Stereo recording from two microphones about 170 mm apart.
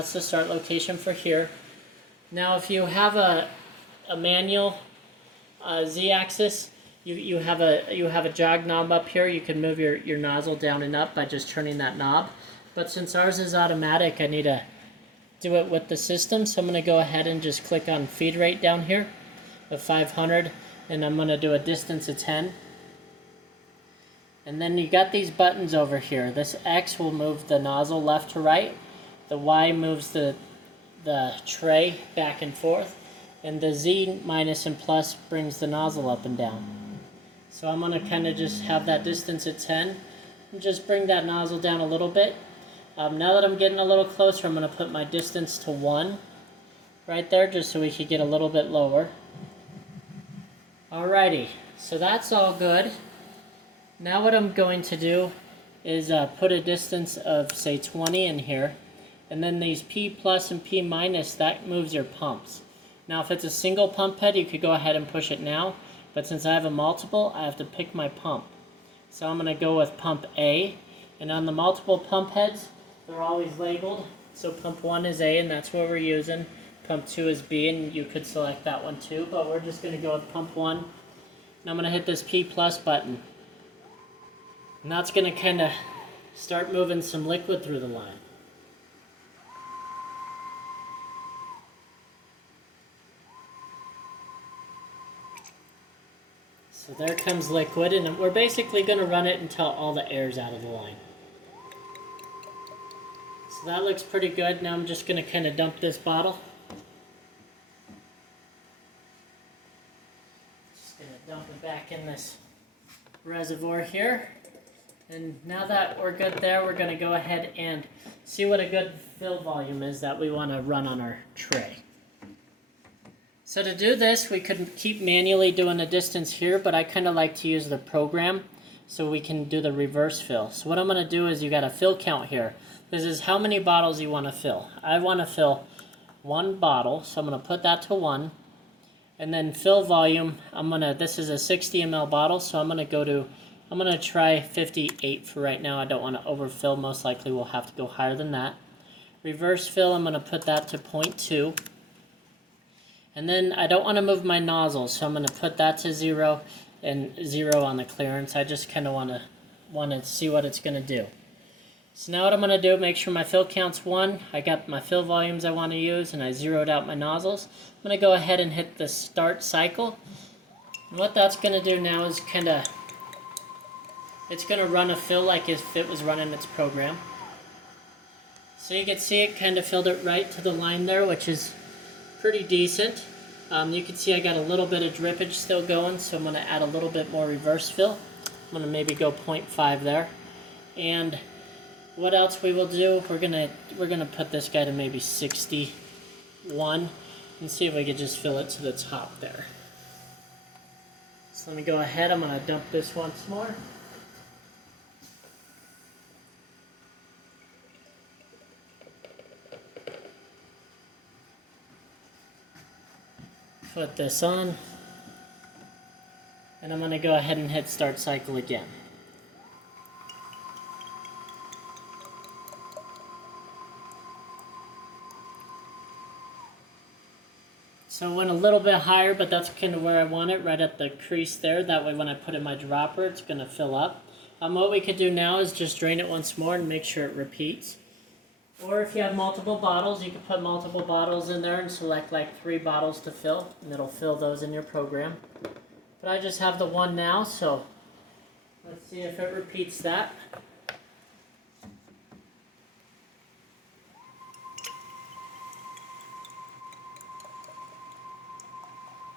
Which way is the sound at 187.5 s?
35° right (ahead or behind).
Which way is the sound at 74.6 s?
55° left (ahead or behind).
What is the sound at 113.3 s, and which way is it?
Speech, 55° left (ahead or behind).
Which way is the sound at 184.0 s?
35° right (ahead or behind).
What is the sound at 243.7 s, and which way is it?
Speech, 55° left (ahead or behind).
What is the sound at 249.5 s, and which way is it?
Speech, 25° right (ahead or behind).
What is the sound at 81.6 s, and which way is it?
Speech, 30° right (ahead or behind).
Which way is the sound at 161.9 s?
40° right (ahead or behind).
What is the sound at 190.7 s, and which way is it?
Speech, 40° right (ahead or behind).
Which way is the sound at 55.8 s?
25° right (ahead or behind).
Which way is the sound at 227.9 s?
60° right (ahead or behind).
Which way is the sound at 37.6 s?
45° right (ahead or behind).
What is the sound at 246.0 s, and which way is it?
Speech, 50° left (ahead or behind).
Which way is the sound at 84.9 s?
35° right (ahead or behind).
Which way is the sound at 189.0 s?
30° right (ahead or behind).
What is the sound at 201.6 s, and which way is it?
Speech, 60° right (ahead or behind).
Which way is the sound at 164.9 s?
35° right (ahead or behind).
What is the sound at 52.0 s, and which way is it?
Speech, 55° right (ahead or behind).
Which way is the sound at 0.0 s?
35° right (ahead or behind).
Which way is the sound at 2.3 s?
55° right (ahead or behind).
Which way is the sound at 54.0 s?
60° right (ahead or behind).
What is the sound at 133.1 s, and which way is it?
Speech, 40° right (ahead or behind).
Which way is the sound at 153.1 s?
35° right (ahead or behind).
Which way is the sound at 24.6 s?
25° right (ahead or behind).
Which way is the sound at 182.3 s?
Centre (ahead or behind).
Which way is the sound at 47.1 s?
30° right (ahead or behind).